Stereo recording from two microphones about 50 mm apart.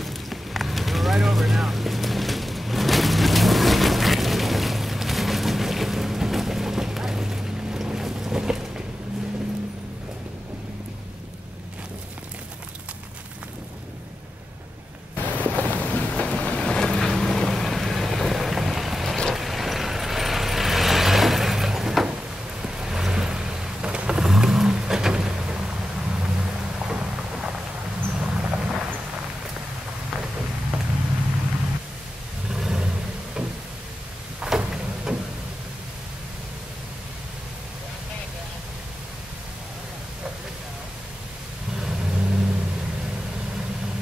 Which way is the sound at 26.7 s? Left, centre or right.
Centre.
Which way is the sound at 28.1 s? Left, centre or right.
Right.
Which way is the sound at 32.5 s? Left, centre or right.
Centre.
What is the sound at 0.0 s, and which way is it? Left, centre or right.
Fire, centre.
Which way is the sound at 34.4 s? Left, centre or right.
Centre.